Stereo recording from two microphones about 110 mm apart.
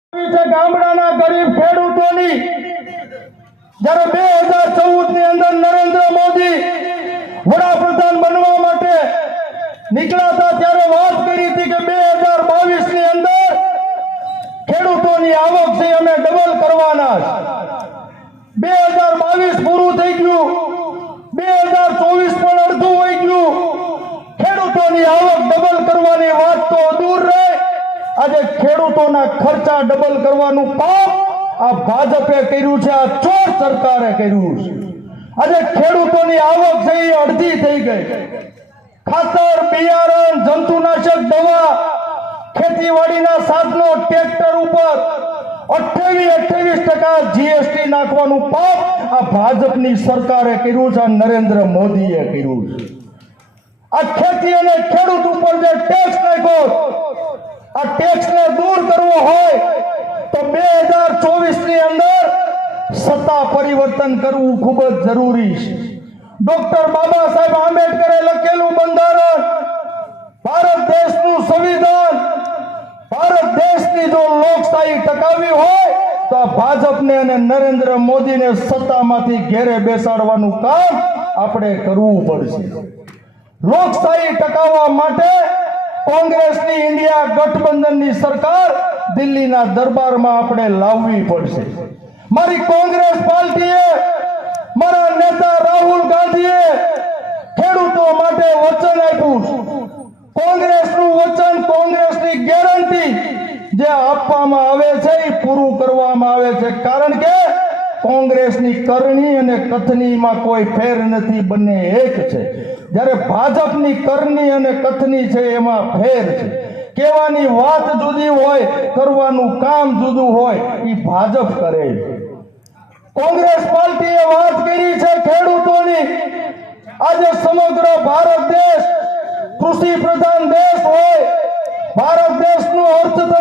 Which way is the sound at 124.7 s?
45° right (ahead or behind).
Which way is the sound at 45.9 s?
45° right (ahead or behind).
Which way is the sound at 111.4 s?
40° right (ahead or behind).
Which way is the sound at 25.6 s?
40° right (ahead or behind).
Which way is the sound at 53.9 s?
45° right (ahead or behind).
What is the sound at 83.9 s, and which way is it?
A man's voice, 45° right (ahead or behind).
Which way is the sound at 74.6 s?
50° right (ahead or behind).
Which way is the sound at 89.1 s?
45° right (ahead or behind).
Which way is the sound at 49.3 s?
45° right (ahead or behind).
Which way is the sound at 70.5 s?
45° right (ahead or behind).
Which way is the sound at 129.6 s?
45° right (ahead or behind).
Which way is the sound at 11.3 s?
45° right (ahead or behind).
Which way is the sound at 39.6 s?
50° right (ahead or behind).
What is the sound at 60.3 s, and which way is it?
A man's voice, 45° right (ahead or behind).